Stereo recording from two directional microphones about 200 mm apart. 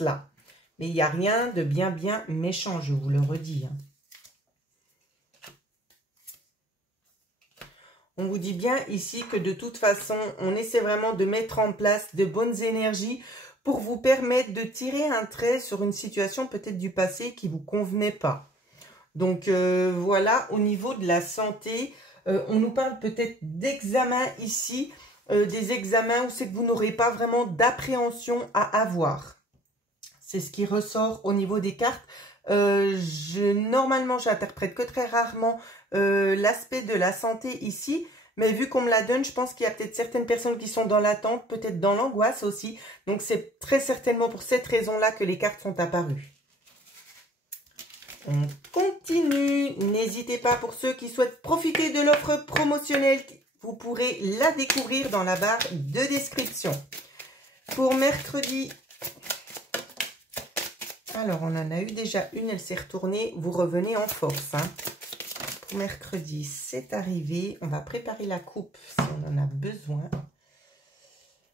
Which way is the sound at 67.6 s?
25° left (ahead or behind).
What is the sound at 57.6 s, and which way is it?
Shuffling cards, 15° left (ahead or behind).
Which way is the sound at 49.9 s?
25° left (ahead or behind).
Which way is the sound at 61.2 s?
15° left (ahead or behind).